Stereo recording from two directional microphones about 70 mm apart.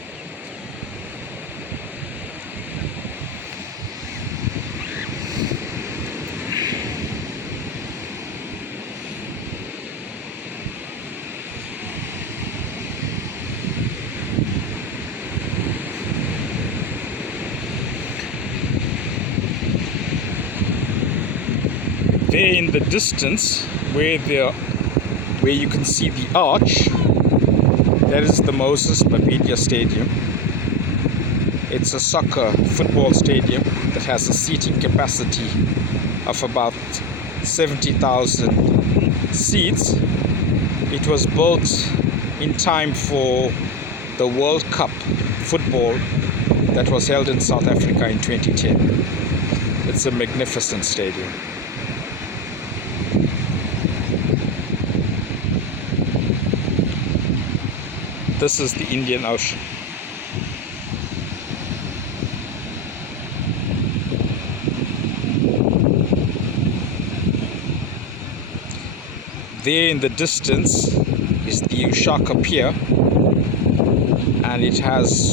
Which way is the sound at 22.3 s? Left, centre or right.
Centre.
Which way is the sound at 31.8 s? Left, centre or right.
Left.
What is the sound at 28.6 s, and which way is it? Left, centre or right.
Speech, left.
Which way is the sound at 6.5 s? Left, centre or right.
Right.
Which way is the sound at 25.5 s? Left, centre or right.
Left.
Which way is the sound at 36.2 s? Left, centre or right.
Left.